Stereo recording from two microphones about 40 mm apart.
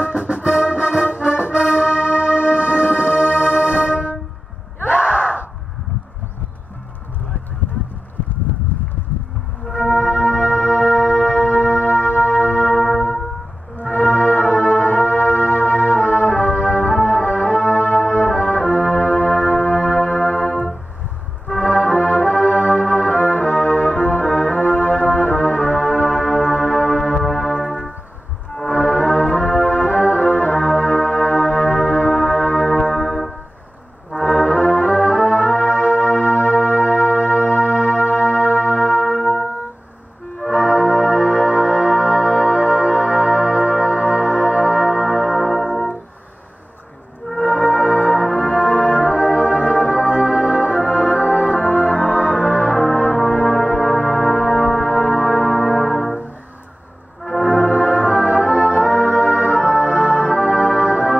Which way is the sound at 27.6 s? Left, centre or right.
Left.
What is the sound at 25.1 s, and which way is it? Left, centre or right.
Music, left.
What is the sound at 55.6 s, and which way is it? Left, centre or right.
Music, left.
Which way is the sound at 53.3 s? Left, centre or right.
Left.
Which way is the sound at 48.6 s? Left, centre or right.
Left.